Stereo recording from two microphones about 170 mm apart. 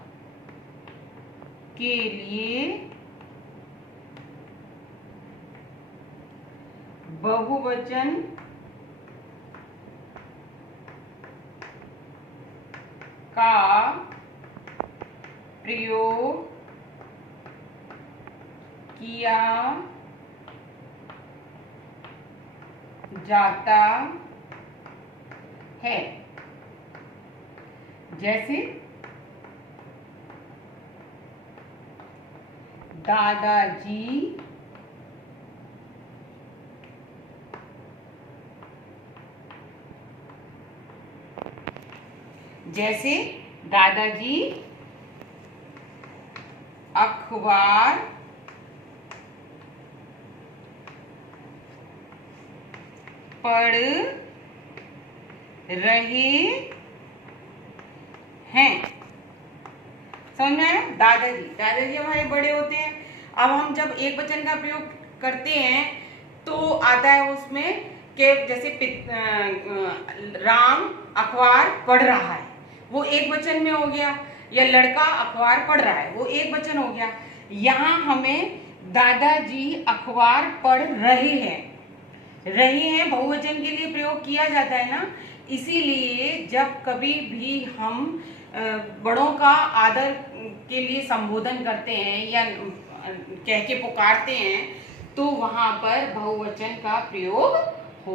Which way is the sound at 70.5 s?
25° left (ahead or behind).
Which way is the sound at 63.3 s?
25° left (ahead or behind).